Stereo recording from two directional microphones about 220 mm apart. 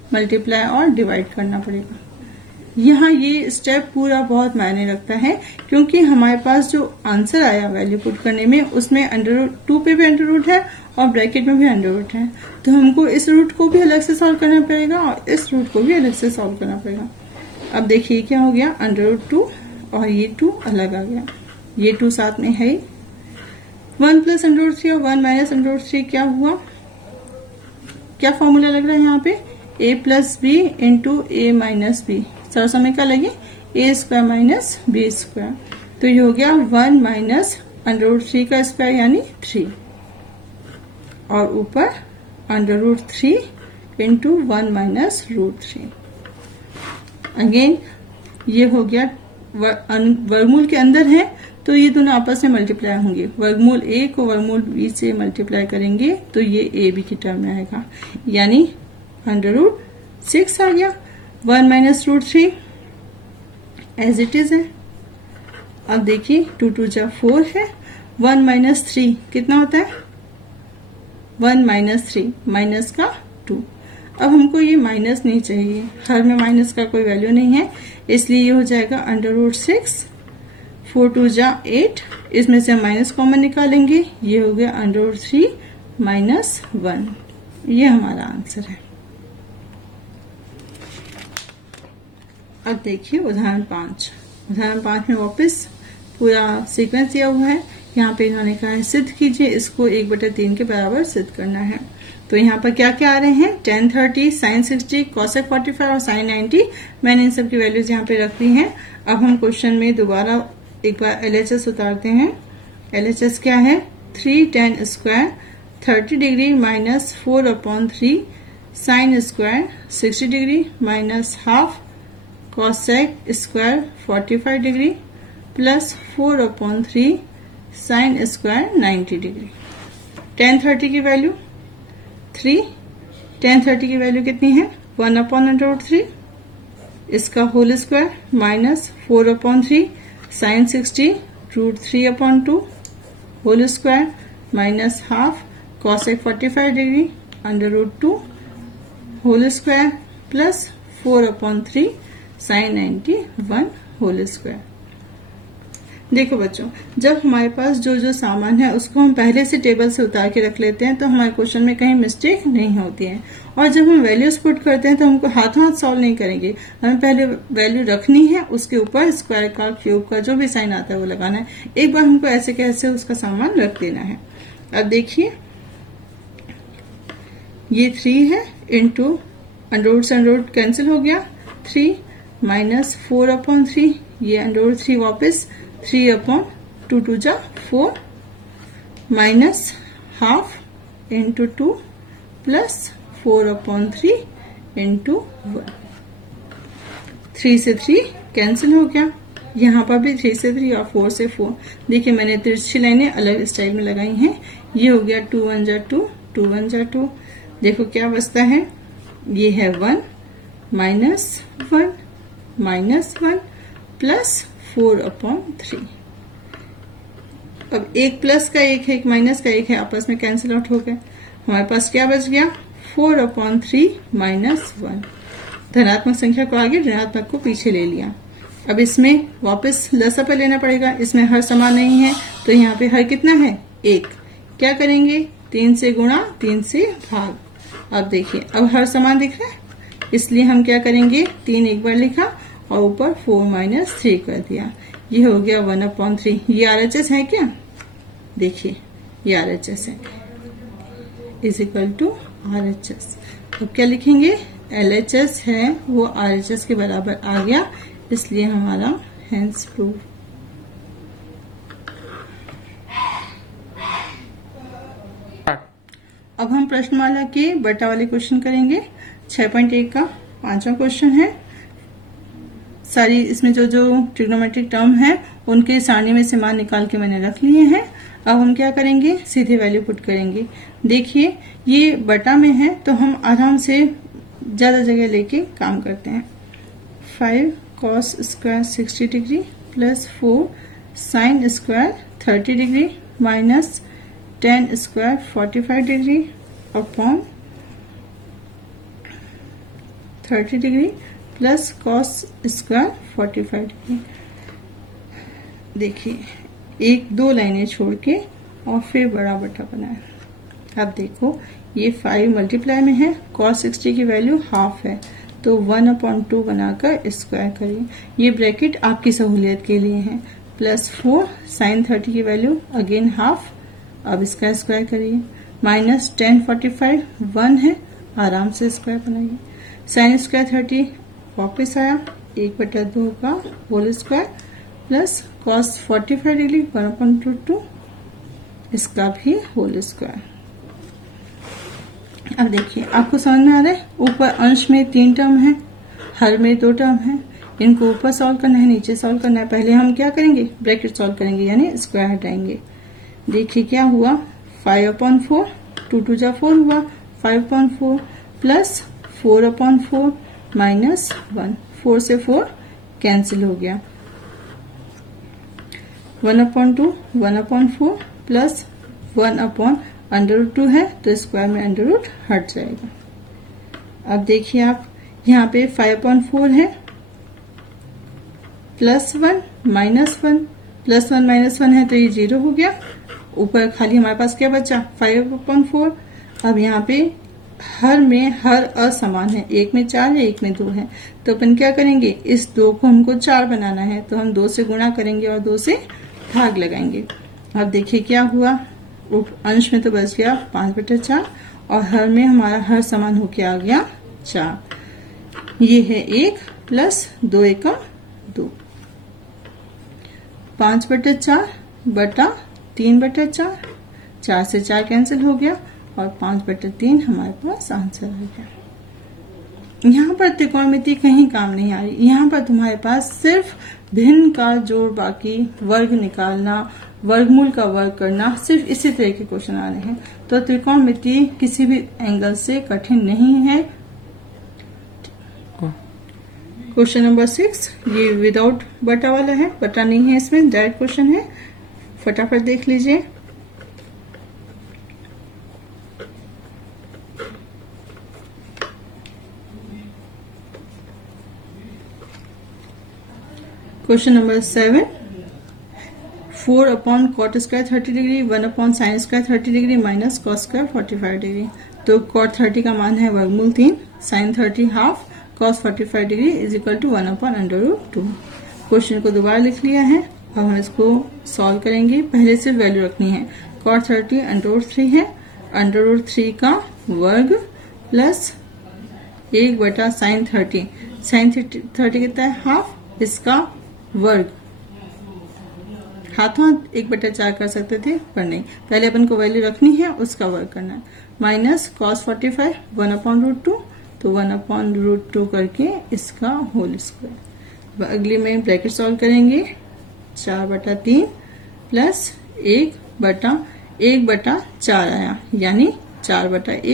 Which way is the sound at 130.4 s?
50° right (ahead or behind).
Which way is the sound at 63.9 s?
50° right (ahead or behind).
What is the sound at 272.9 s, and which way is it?
A woman's voice, 50° right (ahead or behind).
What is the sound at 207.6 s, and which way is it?
A woman's voice, 50° right (ahead or behind).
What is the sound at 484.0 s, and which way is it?
Speech, 50° right (ahead or behind).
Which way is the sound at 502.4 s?
50° right (ahead or behind).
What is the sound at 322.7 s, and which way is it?
A woman's voice, 45° right (ahead or behind).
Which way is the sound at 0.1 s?
50° right (ahead or behind).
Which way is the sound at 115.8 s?
50° right (ahead or behind).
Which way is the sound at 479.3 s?
50° right (ahead or behind).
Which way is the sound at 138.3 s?
50° right (ahead or behind).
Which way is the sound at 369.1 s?
45° right (ahead or behind).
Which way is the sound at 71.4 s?
50° right (ahead or behind).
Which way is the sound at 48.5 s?
50° right (ahead or behind).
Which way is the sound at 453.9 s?
50° right (ahead or behind).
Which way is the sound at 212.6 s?
50° right (ahead or behind).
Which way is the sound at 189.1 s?
50° right (ahead or behind).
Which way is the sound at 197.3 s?
45° right (ahead or behind).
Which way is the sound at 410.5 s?
50° right (ahead or behind).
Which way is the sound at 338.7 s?
45° right (ahead or behind).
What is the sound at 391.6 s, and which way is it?
A woman's voice, 45° right (ahead or behind).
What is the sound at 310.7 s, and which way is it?
Speech, 45° right (ahead or behind).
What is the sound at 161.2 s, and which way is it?
Speech, 50° right (ahead or behind).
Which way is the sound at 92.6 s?
50° right (ahead or behind).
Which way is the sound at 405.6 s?
50° right (ahead or behind).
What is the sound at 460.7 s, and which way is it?
A woman's voice, 50° right (ahead or behind).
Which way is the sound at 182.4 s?
45° right (ahead or behind).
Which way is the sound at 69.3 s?
50° right (ahead or behind).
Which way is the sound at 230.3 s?
50° right (ahead or behind).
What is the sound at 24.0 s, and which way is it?
A woman's voice, 50° right (ahead or behind).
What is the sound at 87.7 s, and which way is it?
Speech, 50° right (ahead or behind).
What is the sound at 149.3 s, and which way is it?
A woman's voice, 50° right (ahead or behind).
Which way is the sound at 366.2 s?
45° right (ahead or behind).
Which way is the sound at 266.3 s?
50° right (ahead or behind).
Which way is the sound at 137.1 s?
50° right (ahead or behind).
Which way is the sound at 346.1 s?
45° right (ahead or behind).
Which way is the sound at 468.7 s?
50° right (ahead or behind).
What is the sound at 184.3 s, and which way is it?
Speech, 50° right (ahead or behind).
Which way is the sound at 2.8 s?
50° right (ahead or behind).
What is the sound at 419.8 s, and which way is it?
A woman's voice, 50° right (ahead or behind).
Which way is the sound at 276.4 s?
50° right (ahead or behind).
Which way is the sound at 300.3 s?
45° right (ahead or behind).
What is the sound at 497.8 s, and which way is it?
Speech, 50° right (ahead or behind).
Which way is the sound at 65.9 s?
50° right (ahead or behind).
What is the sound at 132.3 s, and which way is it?
A woman's voice, 50° right (ahead or behind).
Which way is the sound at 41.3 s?
50° right (ahead or behind).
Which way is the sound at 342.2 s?
45° right (ahead or behind).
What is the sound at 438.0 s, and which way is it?
Speech, 50° right (ahead or behind).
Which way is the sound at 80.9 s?
50° right (ahead or behind).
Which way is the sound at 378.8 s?
45° right (ahead or behind).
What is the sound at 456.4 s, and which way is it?
Speech, 50° right (ahead or behind).